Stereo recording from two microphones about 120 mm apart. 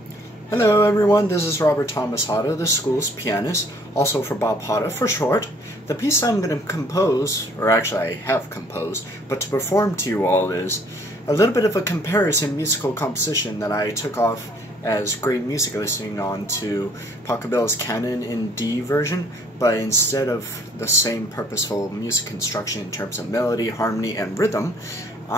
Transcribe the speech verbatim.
Hello everyone, this is Robert Thomas Hata, the school's pianist, also for Bob Hata for short. The piece I'm going to compose, or actually I have composed, but to perform to you all is a little bit of a comparison musical composition that I took off as great music listening on to Pachelbel's Canon in D version, but instead of the same purposeful music construction in terms of melody, harmony, and rhythm,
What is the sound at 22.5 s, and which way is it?
Speech, 25° left (ahead or behind).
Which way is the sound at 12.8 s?
25° left (ahead or behind).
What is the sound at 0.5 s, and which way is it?
Speech, 20° left (ahead or behind).